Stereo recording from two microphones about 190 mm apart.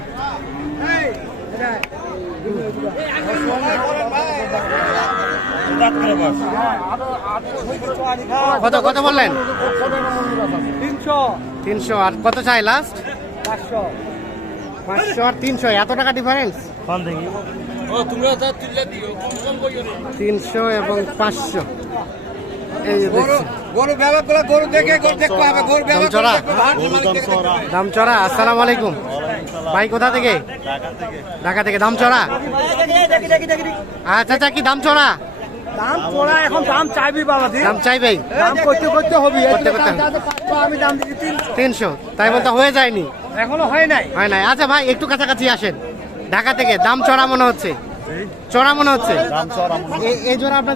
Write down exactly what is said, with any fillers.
কত কত বললেন? তিনশো তিনশো আর কত চাই লাস্ট? পাঁচশো পাঁচশো আর তিনশো, এত টাকা ডিফারেন্স? তিনশো এবং পাঁচশো। এই যে দেখছি গরু ব্যবহার করে, গরু দেখে দেখতে হবে। গরু দাম চড়া। আসসালামু আলাইকুম ভাই, কোথা থেকে? ঢাকা থেকে। দাম চড়া? আচ্ছা আচ্ছা, কি দাম চড়া? দাম চড়া এখন দাম চাইবি বাবা, দাম চাইবেই, দাম করতে করতে হবে, করতে করতে আমি দাম দিচ্ছি তিনশো, তাই বলতে হয়ে যায়নি এখনো, হয় নাই হয় নাই আচ্ছা ভাই একটু কাছাকাছি আসেন, ঢাকা থেকে। দাম চড়া মনে হচ্ছে, চড়া মনে হচ্ছে এই জোড়া আপনার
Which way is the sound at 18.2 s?
55° right (ahead or behind).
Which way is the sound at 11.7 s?
Centre (ahead or behind).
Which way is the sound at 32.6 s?
35° right (ahead or behind).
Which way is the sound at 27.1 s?
20° right (ahead or behind).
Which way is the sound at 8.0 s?
15° left (ahead or behind).